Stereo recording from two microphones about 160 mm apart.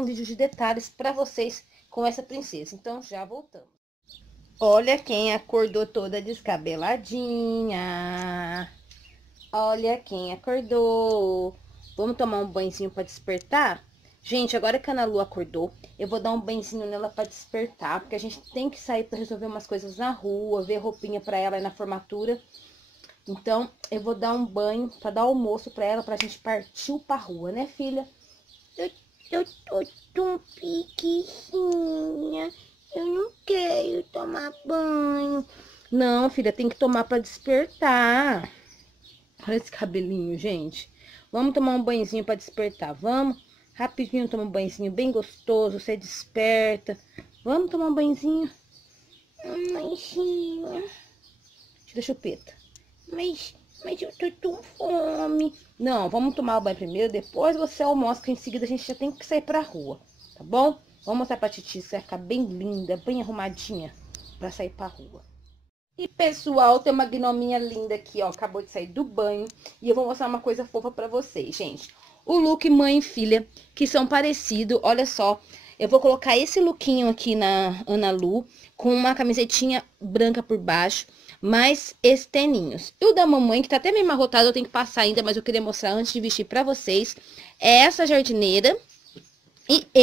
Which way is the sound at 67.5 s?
20° right (ahead or behind).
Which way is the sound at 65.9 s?
25° right (ahead or behind).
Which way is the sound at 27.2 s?
15° left (ahead or behind).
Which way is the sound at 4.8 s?
10° left (ahead or behind).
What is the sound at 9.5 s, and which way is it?
Speech, 20° left (ahead or behind).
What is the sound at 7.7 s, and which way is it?
Speech, 10° left (ahead or behind).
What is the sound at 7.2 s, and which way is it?
Speech, centre (ahead or behind).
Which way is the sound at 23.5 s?
5° left (ahead or behind).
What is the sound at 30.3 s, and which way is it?
Speech, 10° right (ahead or behind).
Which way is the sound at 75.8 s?
10° right (ahead or behind).